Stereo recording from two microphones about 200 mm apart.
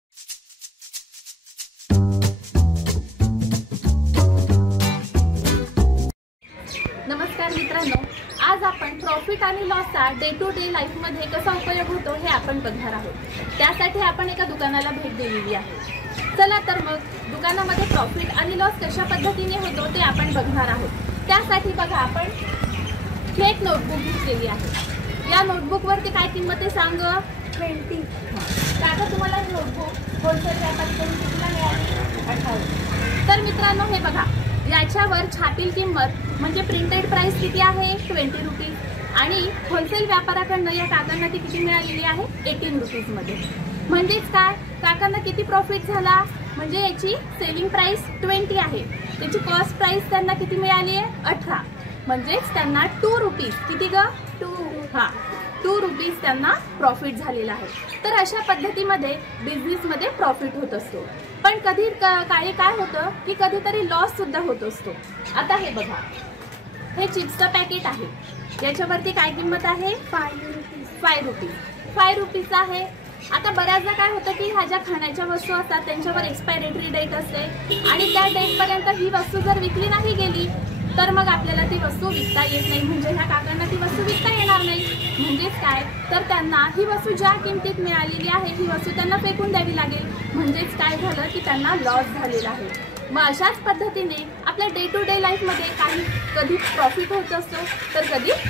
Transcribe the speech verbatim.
नमस्कार मित्रांनो, आज आपण प्रॉफिट आणि लॉसचा डे टू डे लाईफ मध्ये कसा उपयोग होतो हे आपण बघणार आहोत। त्यासाठी आपण एका दुकानाला भेट दिलेली आहे। चला तर मग दुकानामध्ये प्रॉफिट आणि लॉस कशा पद्धतीने होतो ते आपण बघणार आहोत। त्यासाठी बघा, आपण एक नोटबुक घेतलेली आहे। या नोटबुक वरती काय किंमत आहे सांग? ट्वेंटी। काका तुम्हाला नोटबुक होलसेल व्यापारीकडून कितीला मिळाली? अठ्ठावीस। तर मित्रांनो हे बघा, याच्यावर छापील किंमत म्हणजे प्रिंटेड प्राइस किती आहे? ट्वेंटी रुपीज आणि होलसेल व्यापाऱ्याकडनं या काकांना ती किती मिळालेली आहे? एटीन रुपीज मध्ये। म्हणजेच काय, काकांना किती प्रॉफिट झाला? म्हणजे याची सेलिंग प्राइस ट्वेंटी आहे, त्याची कॉस्ट प्राइस त्यांना किती मिळाली आहे? अठरा। म्हणजेच त्यांना टू रुपीज किती ग? टू हा टू रुपीज त्यांना प्रॉफिट झालेला आहे। तर अशा पद्धतीमध्ये बिझनेसमध्ये प्रॉफिट होत असतो। पण कधी काही काय होतं की कधीतरी लॉस सुद्धा होत असतो। आता हे बघा, हे चिप्सचं पॅकेट आहे, याच्यावरती काय किंमत आहे? Five rupees five rupees five rupees आहे। आता बऱ्याचदा काय होतं की ह्या ज्या खाण्याच्या वस्तू असतात त्यांच्यावर एक्सपायरी डेट असते आणि त्या डेट पर्यंत ही वस्तू जर विकली नाही गेली तर मग आपल्याला ती वस्तू विकता येत नाही। म्हणजे ह्या काकांना ती वस्तू विकता येणार नाही। म्हणजेच काय, तर त्यांना ही वस्तू ज्या किमतीत मिळालेली आहे ही वस्तू त्यांना फेकून द्यावी लागेल। म्हणजेच काय झालं की त्यांना लॉस झालेला आहे। मग अशाच पद्धतीने आपल्या डे टू डे लाईफमध्ये काही कधी प्रॉफिट होत असतो तर कधी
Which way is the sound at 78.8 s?
20° right (ahead or behind).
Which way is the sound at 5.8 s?
Centre (ahead or behind).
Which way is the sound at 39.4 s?
20° right (ahead or behind).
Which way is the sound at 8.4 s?
20° right (ahead or behind).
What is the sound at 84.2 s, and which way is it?
A woman's voice, 20° right (ahead or behind).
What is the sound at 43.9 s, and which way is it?
A woman's voice, 20° right (ahead or behind).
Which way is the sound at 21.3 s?
20° right (ahead or behind).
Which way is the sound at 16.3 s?
20° right (ahead or behind).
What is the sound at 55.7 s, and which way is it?
A woman's voice, 20° right (ahead or behind).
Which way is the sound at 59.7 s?
20° right (ahead or behind).